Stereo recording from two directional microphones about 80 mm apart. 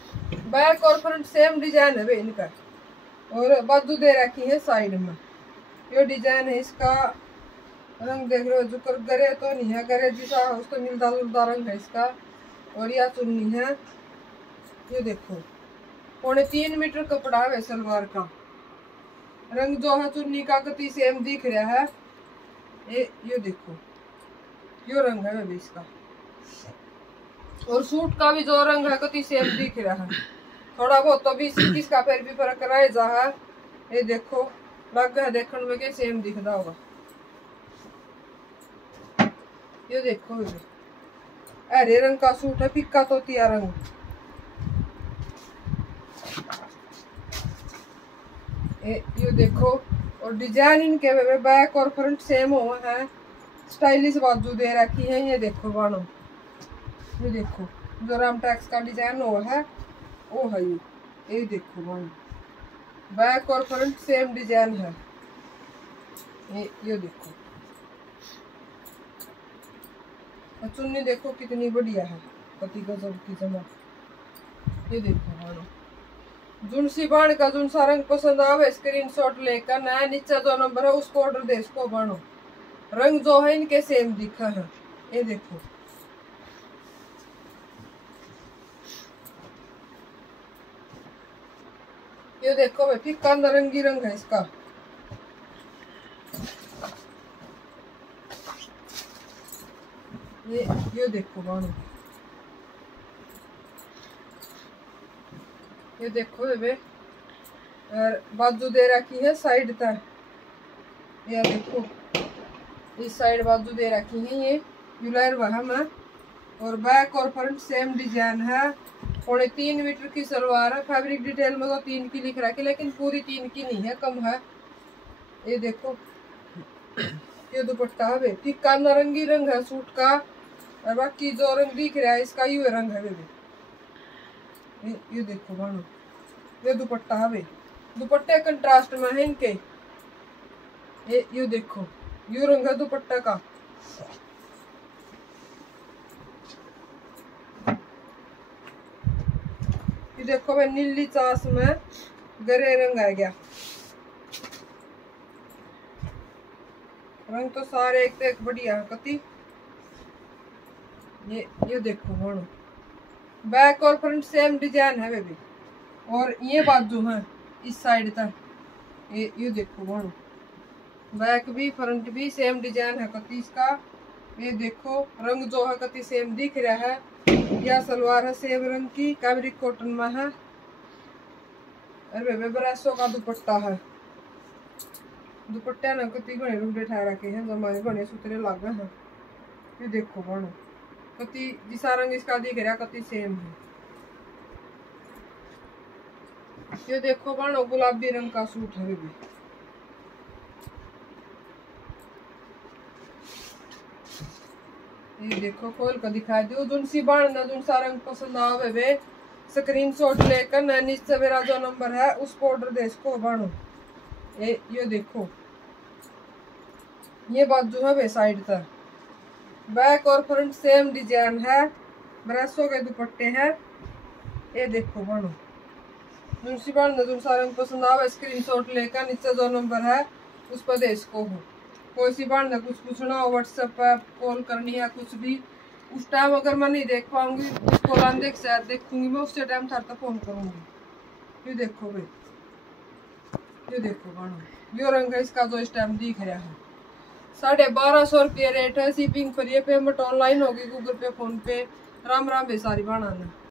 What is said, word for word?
Back और front same design है इनका, और बाजू दे रखी है साइड में। ये डिजाइन है इसका, रंग देख रहे हो, जो कर गरे तो नहीं है, गरे जैसा उसको मिलता जुलता रंग है इसका। और यह चुन्नी है, ये देखो पौने तीन मीटर कपड़ा है सलवार का। रंग जो है चुन्नी का कति सेम दिख रहा है। ये ये देखो यो रंग है अभी इसका, और सूट का भी जो रंग है कति सेम दिख रहा है। थोड़ा बहुत तो भी किसका फिर भी फर्क रह जा है। ये देखो लग है देखने में के सेम दिखता होगा। ये देखो ये हरे रंग का सूट है, फिक्का तोतिया रंग। ये ये देखो, और डिजाइन इनके बैक और फ्रंट सेम हो है। स्टाइलिश बाजू दे रखी है। ये देखो बानो, ये देखो जो रामटेक्स का डिजाइन हो है वो है ये। ये देखो बानो, बैक और फ्रंट सेम डिजाइन है। ये ये देखो, चुन्नी देखो कितनी बढ़िया है, पति गजब की जमा। ये देखो बानो, जुनसी बाण का जुन सा रंग पसंद आवे स्क्रीनशॉट लेकर नया नीचे जो नंबर है उसको ऑर्डर दे, इसको बानो। रंग जो है इनके सेम दिखा है। ये देखो ये देखो भाई, फिक्का नारंगी रंग है इसका। ये ये देखो बानो, ये देखो वे बाजू दे रखी है साइड तक। ये देखो इस साइड बाजू दे रखी है ये जुलैर वहम है, और बैक और फ्रंट सेम डिजाइन है। पौने तीन मीटर की सलवार है। फैब्रिक डिटेल में तो तीन की लिख रखी, लेकिन पूरी तीन की नहीं है, कम है। ये देखो ये दुपट्टा है, फिक्का नारंगी रंग है सूट का, और बाकी जो रंग दिख रहा है इसका ये रंग है। ये, ये देखो बानो, ये दुपट्टा है, दुपट्टे कंट्रास्ट में है इनके। ये ये देखो ये रंग है दुपट्टा का। ये देखो भाई, नीली चास में गरे रंग आ गया। रंग तो सारे एक एक बढ़िया कति। ये ये देखो बानो, बैक और फ्रंट सेम डिजाइन है बेबी, और ये बाजू है इस साइड तक। ये ये देखो बानो, बैक भी फ्रंट भी सेम डिजाइन है कति इसका। ये देखो रंग जो है कति सेम दिख रहा है। यह सलवार है सेम रंग की, कैमरिक कॉटन में है। अरे बेबी ब्रासो का दुपट्टा है। दुपट्टा ना कति घने रूडे ठा रखे हैं, जमाने घने सुतरे लागे हैं। ये देखो बानो, कति जिसा रंग इसका दिख रहा कति सेम है। ये देखो बानो, गुलाबी रंग का सूट है बेबी। ये देखो खोल कर दिखा दो, जुन सी बाण ना जुन सा रंग पसंद आवे वे स्क्रीनशॉट लेकर ना नीचे मेरा जो नंबर है उसको ऑर्डर दे, इसको बानो। ये ये देखो ये बाजू है वे साइड तक, बैक और फ्रंट सेम डिजाइन है। ब्रासो के दुपट्टे हैं। ये देखो बानो, जुन सी बाण ना जुन सा रंग पसंद आवे स्क्रीनशॉट लेकर नीचे जो नंबर है उस पर दे, इसको हो। कोई सी बार ना कुछ पूछना हो व्हाट्सएप पर कॉल करनी है कुछ भी, उस टाइम अगर मैं नहीं देख पाऊंगी उसको लान देख शायद देखूंगी मैं, उससे टाइम था तो फोन करूंगी। ये देखो भाई, ये देखो बानो, ये रंग है इसका जो इस टाइम दिख रहा है। साढ़े बारह सौ रुपये रेट है। शिपिंग फ्री है। पेमेंट ऑनलाइन होगी गूगल पे फोन पे। राम राम बेसारी बाना।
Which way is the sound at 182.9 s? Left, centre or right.
Centre.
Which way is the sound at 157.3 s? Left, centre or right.
Centre.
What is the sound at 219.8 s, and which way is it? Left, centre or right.
A man's voice, left.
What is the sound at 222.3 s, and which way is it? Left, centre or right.
Speech, centre.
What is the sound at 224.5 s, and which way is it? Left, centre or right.
A man's voice, left.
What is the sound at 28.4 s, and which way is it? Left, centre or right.
Speech, centre.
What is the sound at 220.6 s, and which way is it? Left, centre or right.
Speech, left.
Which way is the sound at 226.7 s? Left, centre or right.
Left.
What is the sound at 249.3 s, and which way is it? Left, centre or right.
Speech, centre.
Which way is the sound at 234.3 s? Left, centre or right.
Centre.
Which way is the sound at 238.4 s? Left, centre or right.
Centre.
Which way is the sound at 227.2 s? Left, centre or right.
Left.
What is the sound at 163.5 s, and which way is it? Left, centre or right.
Speech, centre.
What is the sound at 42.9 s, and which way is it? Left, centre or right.
Speech, left.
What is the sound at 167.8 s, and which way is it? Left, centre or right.
Speech, centre.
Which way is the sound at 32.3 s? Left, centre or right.
Centre.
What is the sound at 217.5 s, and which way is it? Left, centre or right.
Speech, centre.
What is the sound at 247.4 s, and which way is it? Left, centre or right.
Speech, centre.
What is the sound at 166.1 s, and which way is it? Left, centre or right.
Speech, centre.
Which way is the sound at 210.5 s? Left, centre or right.
Centre.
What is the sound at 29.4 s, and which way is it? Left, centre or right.
Speech, left.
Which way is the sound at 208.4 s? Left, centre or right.
Centre.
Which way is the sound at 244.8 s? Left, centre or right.
Centre.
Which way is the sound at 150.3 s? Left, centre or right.
Centre.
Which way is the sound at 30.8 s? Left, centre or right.
Centre.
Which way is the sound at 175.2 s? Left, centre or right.
Centre.